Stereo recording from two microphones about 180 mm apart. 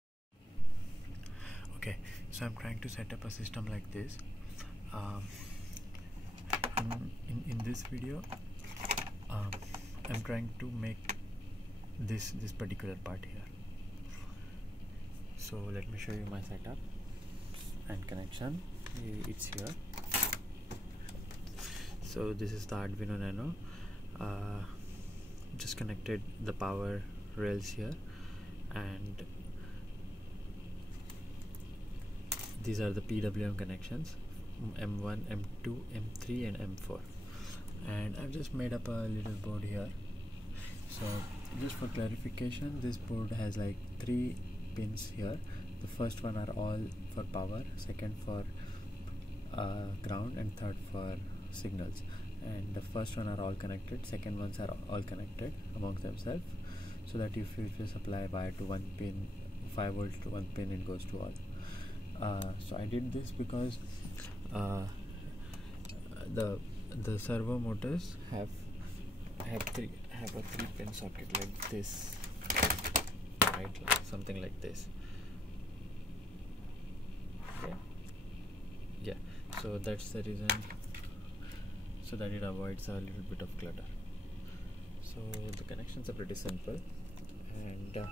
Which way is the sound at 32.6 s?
Centre (ahead or behind).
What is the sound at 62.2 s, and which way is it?
Speech, 30° left (ahead or behind).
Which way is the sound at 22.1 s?
Centre (ahead or behind).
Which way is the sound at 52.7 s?
25° left (ahead or behind).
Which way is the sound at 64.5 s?
10° right (ahead or behind).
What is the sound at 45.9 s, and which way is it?
Speech, 25° left (ahead or behind).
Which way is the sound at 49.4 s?
30° left (ahead or behind).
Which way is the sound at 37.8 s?
5° left (ahead or behind).